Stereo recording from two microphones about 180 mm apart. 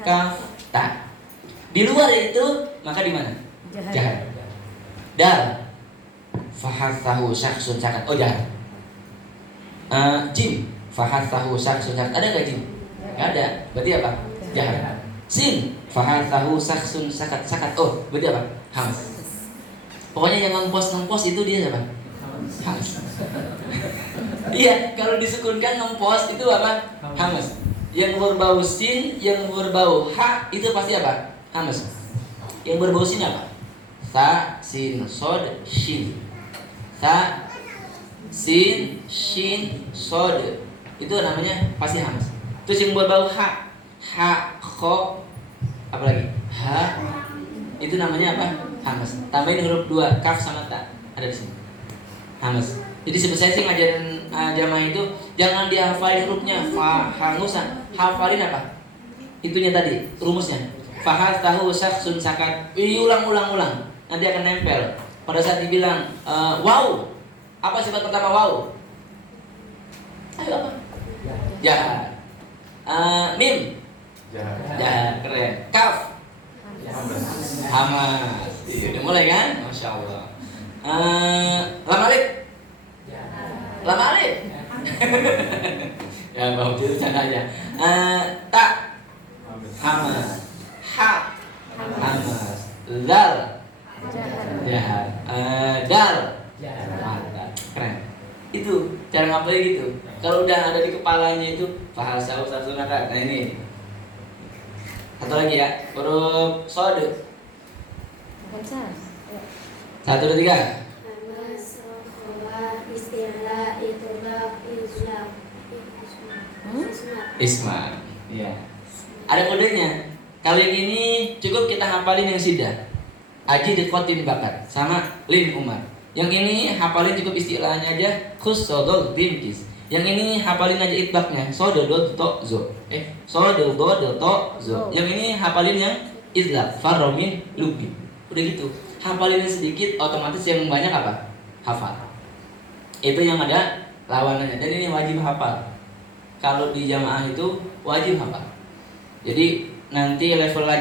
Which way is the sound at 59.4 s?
25° right (ahead or behind).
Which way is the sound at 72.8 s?
25° right (ahead or behind).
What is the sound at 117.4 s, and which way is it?
Speech, 25° right (ahead or behind).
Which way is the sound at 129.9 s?
30° right (ahead or behind).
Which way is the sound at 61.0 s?
25° right (ahead or behind).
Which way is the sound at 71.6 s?
25° right (ahead or behind).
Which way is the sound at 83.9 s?
25° right (ahead or behind).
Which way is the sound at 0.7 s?
25° right (ahead or behind).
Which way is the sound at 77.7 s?
25° right (ahead or behind).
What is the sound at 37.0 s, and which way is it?
A man's voice, 25° right (ahead or behind).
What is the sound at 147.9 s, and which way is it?
A man's voice, 25° right (ahead or behind).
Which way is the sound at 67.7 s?
30° right (ahead or behind).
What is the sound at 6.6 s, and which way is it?
Speech, 25° right (ahead or behind).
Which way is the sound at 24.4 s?
25° right (ahead or behind).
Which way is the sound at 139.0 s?
25° right (ahead or behind).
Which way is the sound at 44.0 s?
25° right (ahead or behind).